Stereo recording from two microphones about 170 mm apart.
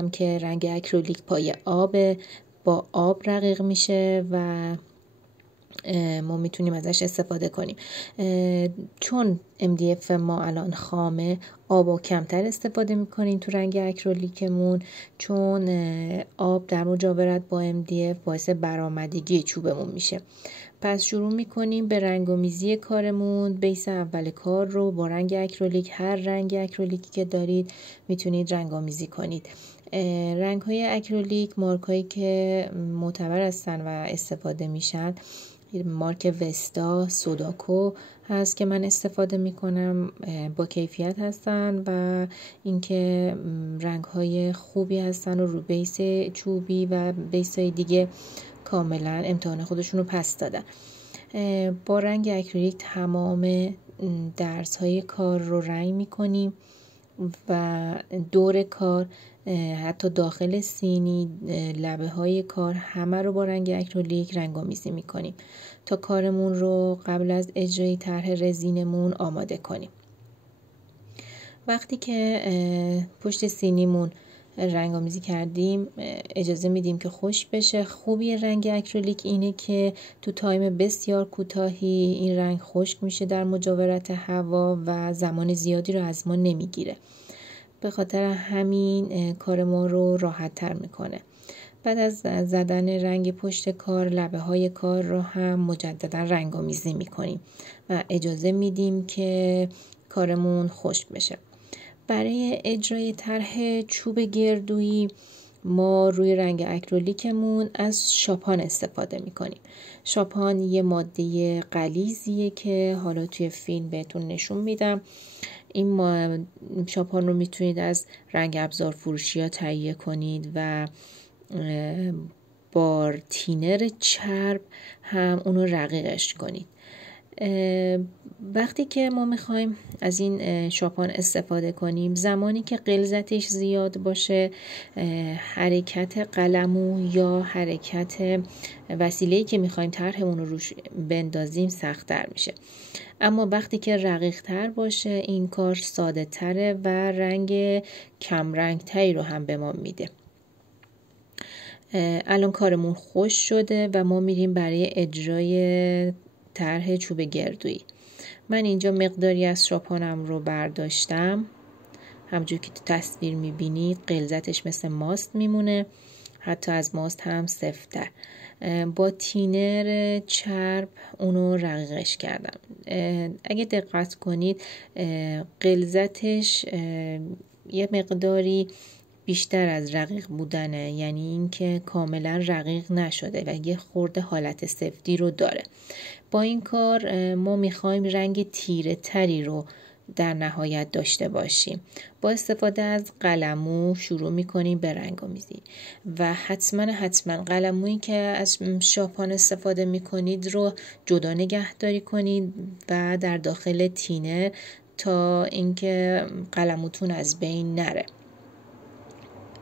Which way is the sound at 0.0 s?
30° right (ahead or behind).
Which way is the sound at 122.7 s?
30° right (ahead or behind).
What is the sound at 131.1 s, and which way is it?
Speech, 65° right (ahead or behind).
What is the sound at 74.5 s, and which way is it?
Speech, 40° right (ahead or behind).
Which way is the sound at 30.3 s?
40° right (ahead or behind).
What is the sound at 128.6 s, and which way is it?
Speech, 35° right (ahead or behind).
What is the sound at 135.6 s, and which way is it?
Speech, 45° right (ahead or behind).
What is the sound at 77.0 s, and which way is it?
Speech, 30° right (ahead or behind).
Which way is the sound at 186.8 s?
35° right (ahead or behind).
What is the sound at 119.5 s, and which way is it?
Speech, 65° right (ahead or behind).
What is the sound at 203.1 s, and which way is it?
Speech, 65° right (ahead or behind).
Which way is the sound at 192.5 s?
55° right (ahead or behind).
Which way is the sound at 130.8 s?
45° right (ahead or behind).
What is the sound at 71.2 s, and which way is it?
Speech, 35° right (ahead or behind).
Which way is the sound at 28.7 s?
30° right (ahead or behind).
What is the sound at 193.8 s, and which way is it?
Speech, 30° right (ahead or behind).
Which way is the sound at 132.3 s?
35° right (ahead or behind).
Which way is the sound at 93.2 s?
30° right (ahead or behind).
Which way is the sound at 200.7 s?
60° right (ahead or behind).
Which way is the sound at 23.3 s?
30° right (ahead or behind).